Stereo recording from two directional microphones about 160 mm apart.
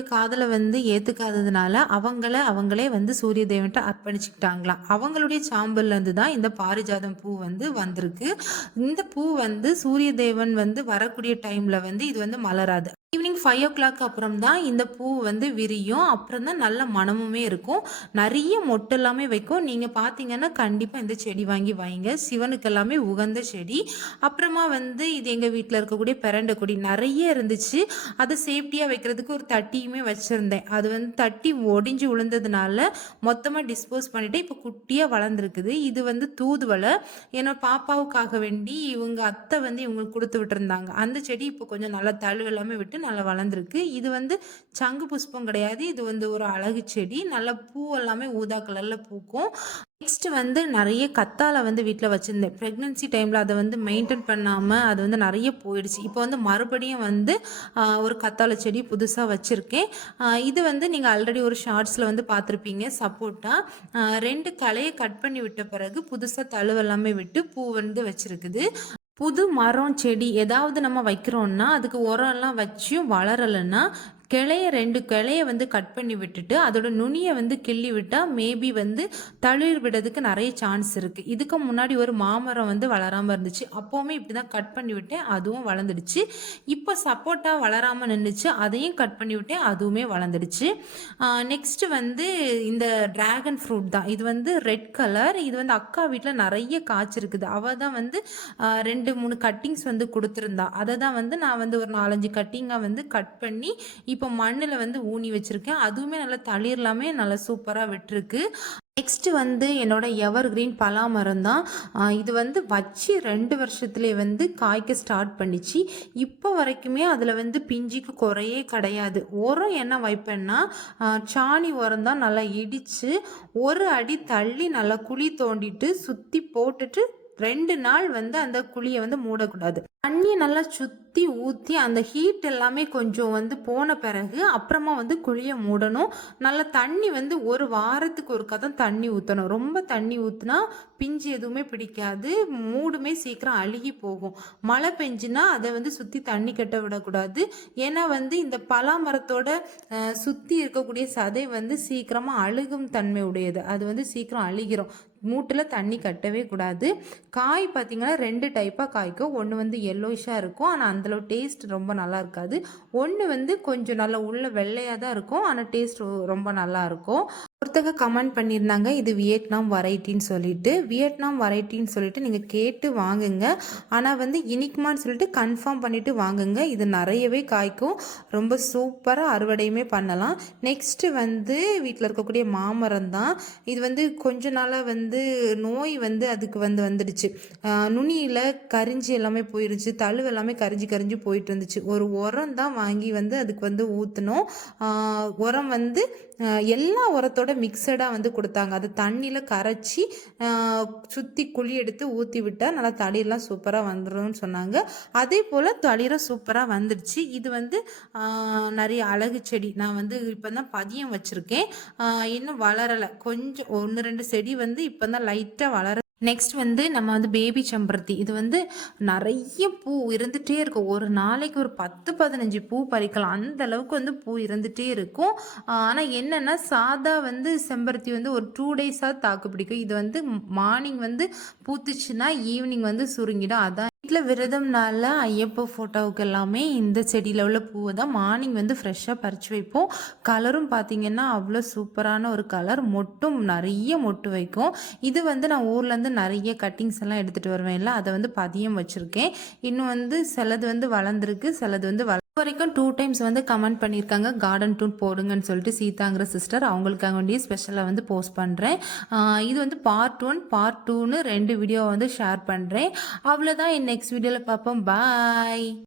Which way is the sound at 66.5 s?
35° right (ahead or behind).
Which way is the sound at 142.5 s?
20° right (ahead or behind).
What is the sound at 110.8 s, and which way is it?
A woman's voice, 30° right (ahead or behind).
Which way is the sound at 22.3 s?
40° right (ahead or behind).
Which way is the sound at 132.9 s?
30° right (ahead or behind).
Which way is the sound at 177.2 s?
25° right (ahead or behind).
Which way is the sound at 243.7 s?
25° right (ahead or behind).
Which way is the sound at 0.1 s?
40° right (ahead or behind).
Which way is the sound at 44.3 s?
40° right (ahead or behind).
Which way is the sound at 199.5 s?
25° right (ahead or behind).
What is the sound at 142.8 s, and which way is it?
A woman's voice, 30° right (ahead or behind).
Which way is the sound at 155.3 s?
25° right (ahead or behind).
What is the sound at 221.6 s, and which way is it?
A woman's voice, 30° right (ahead or behind).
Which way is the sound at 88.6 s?
35° right (ahead or behind).